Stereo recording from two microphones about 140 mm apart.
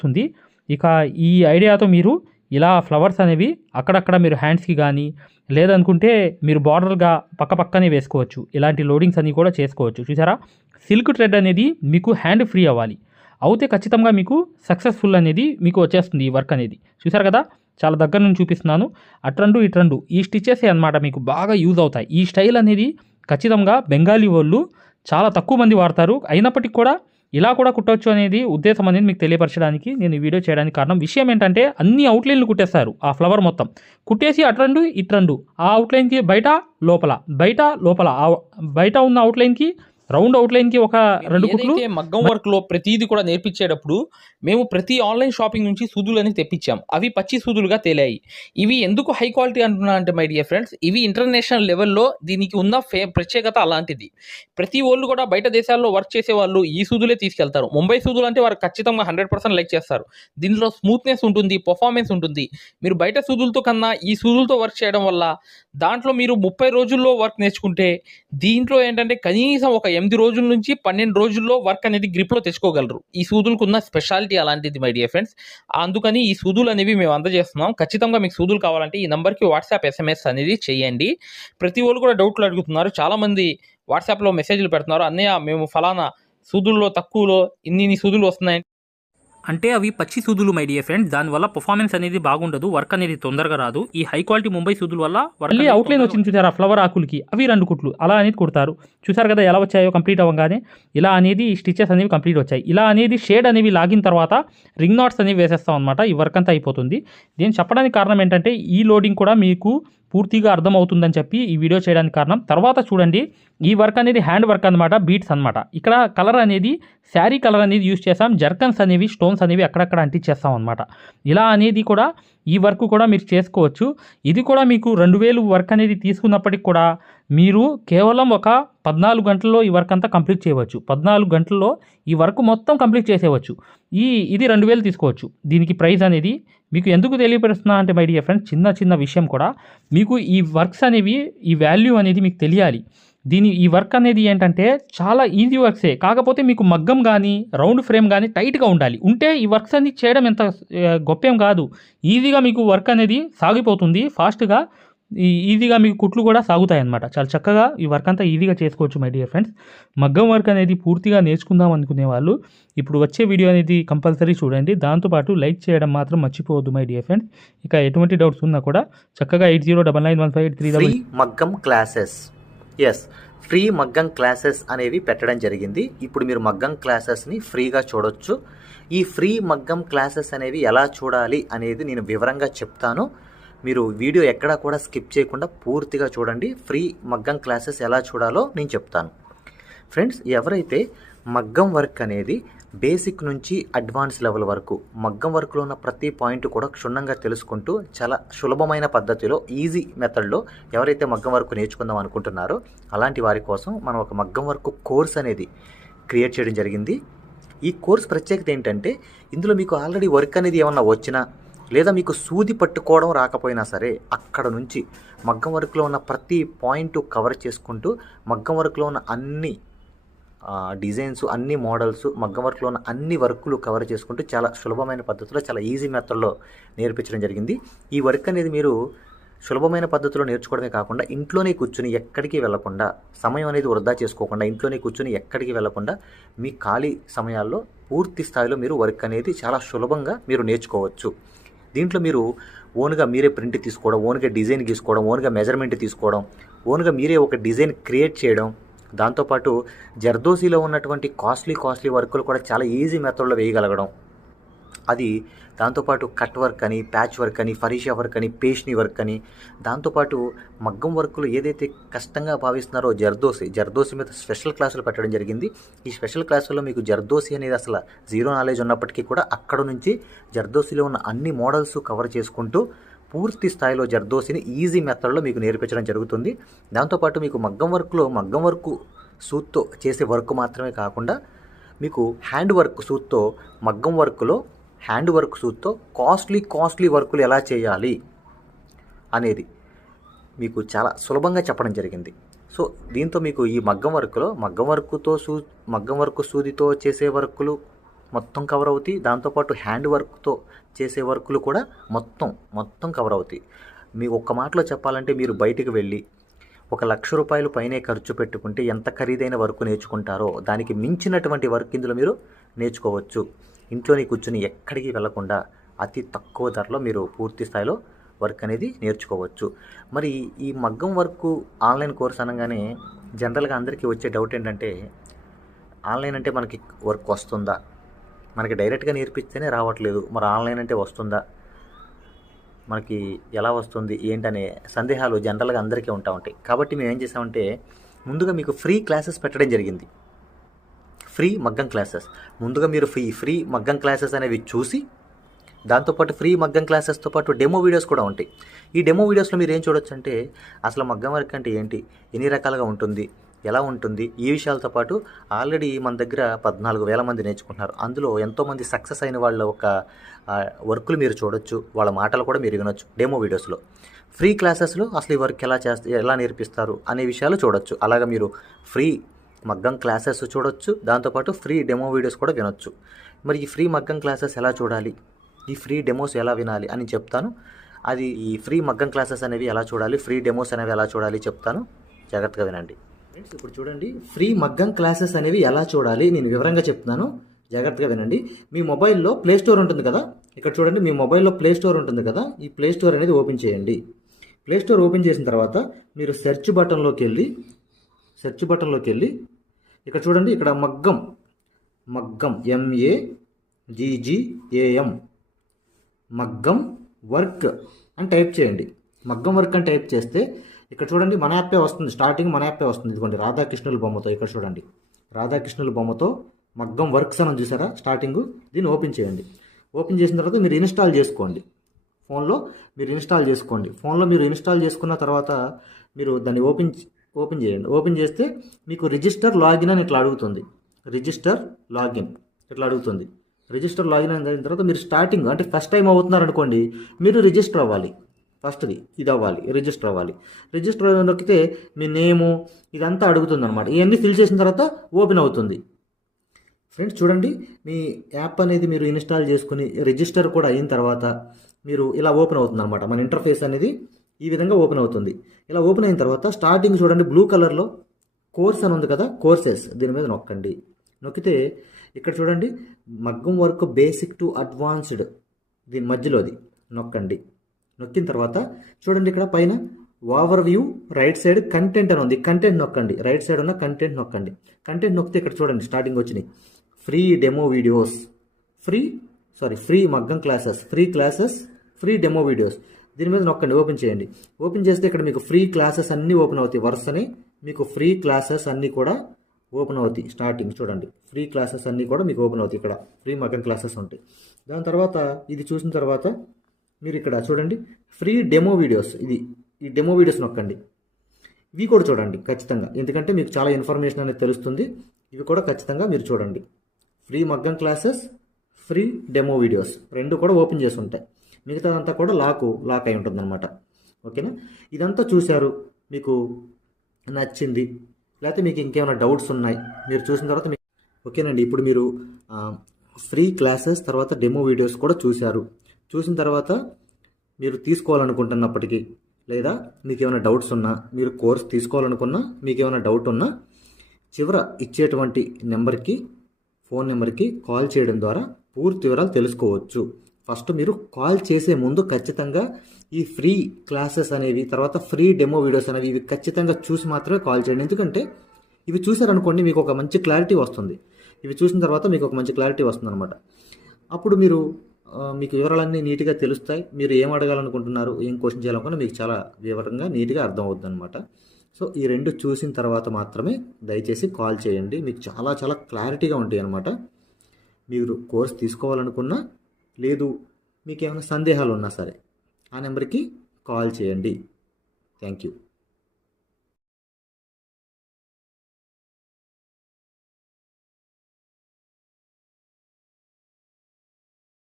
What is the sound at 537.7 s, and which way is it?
Speech, 50° left (ahead or behind).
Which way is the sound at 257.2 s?
5° left (ahead or behind).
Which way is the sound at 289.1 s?
10° left (ahead or behind).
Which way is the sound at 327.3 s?
5° left (ahead or behind).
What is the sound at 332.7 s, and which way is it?
Speech, 10° left (ahead or behind).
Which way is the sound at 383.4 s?
45° left (ahead or behind).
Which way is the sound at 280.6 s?
5° left (ahead or behind).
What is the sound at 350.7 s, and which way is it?
Speech, centre (ahead or behind).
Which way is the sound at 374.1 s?
5° right (ahead or behind).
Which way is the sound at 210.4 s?
Centre (ahead or behind).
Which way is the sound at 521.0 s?
45° left (ahead or behind).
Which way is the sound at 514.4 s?
50° left (ahead or behind).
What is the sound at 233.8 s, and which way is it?
Speech, 10° left (ahead or behind).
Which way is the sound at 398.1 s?
50° left (ahead or behind).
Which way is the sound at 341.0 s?
Centre (ahead or behind).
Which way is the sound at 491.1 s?
50° left (ahead or behind).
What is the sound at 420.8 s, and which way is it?
Speech, 55° left (ahead or behind).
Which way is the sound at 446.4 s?
55° left (ahead or behind).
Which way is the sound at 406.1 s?
50° left (ahead or behind).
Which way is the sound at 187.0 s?
5° left (ahead or behind).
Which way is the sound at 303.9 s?
Centre (ahead or behind).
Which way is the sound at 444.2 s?
45° left (ahead or behind).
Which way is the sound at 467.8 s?
55° left (ahead or behind).